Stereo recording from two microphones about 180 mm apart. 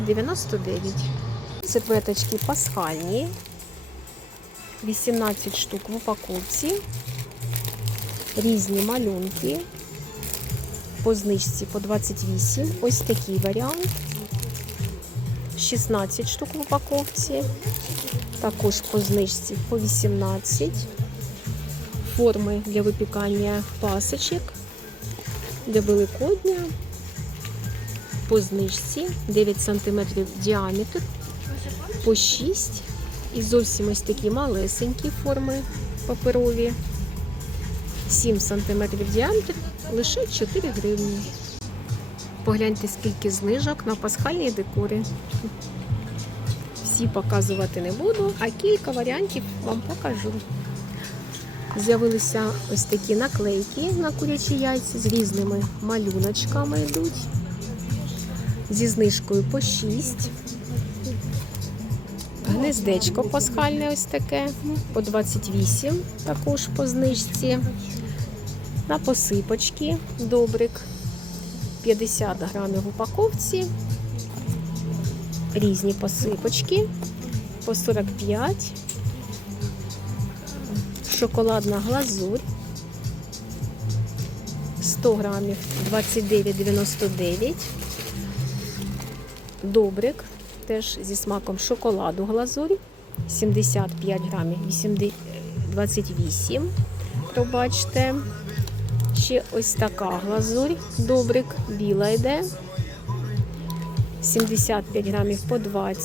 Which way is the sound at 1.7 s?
20° right (ahead or behind).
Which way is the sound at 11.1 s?
15° right (ahead or behind).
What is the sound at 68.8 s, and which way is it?
Speech, 10° right (ahead or behind).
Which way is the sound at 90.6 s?
10° right (ahead or behind).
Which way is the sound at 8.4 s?
15° right (ahead or behind).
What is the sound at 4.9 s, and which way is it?
Speech, 5° right (ahead or behind).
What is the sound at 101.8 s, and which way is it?
Speech, 5° right (ahead or behind).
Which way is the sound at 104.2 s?
10° right (ahead or behind).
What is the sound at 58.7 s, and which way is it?
Speech, 15° right (ahead or behind).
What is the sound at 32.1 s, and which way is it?
A woman's voice, 30° right (ahead or behind).